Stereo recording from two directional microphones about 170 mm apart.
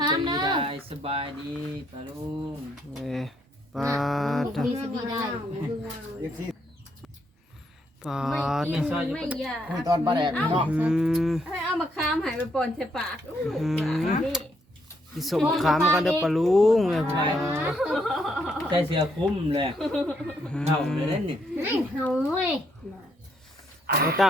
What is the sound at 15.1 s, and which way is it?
Speech, centre (ahead or behind).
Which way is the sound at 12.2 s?
5° left (ahead or behind).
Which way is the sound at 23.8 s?
60° right (ahead or behind).